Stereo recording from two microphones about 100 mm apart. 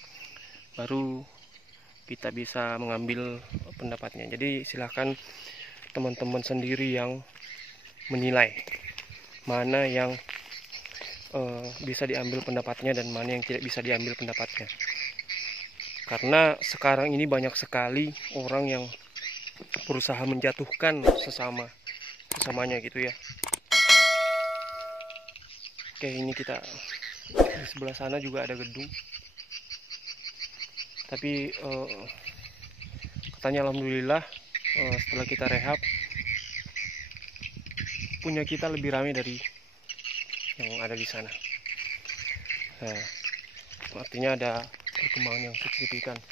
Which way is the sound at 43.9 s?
10° right (ahead or behind).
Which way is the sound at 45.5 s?
15° right (ahead or behind).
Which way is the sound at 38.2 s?
5° left (ahead or behind).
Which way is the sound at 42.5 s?
25° left (ahead or behind).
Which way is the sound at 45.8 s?
30° right (ahead or behind).